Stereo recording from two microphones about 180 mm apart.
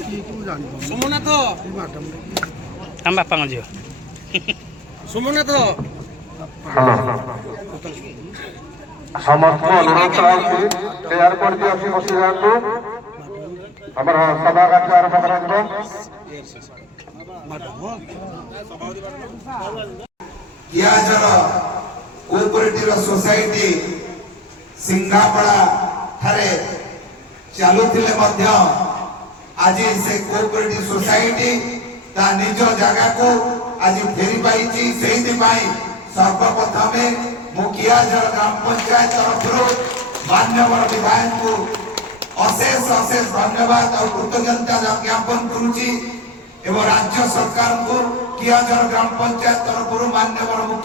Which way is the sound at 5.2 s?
90° right.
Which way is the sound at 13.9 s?
15° right (ahead or behind).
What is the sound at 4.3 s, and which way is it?
Speech, 50° right (ahead or behind).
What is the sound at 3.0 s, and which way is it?
A man's voice, 10° right (ahead or behind).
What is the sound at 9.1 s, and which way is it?
A man's voice, 25° right (ahead or behind).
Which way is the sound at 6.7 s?
20° right (ahead or behind).